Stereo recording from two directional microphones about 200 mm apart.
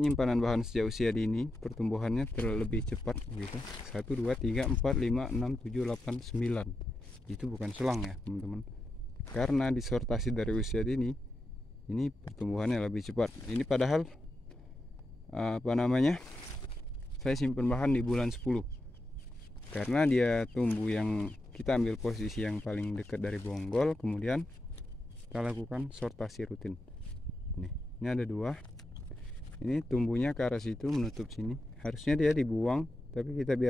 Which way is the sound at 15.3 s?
Centre (ahead or behind).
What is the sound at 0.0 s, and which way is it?
Speech, centre (ahead or behind).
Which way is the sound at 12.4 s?
Centre (ahead or behind).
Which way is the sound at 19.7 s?
5° left (ahead or behind).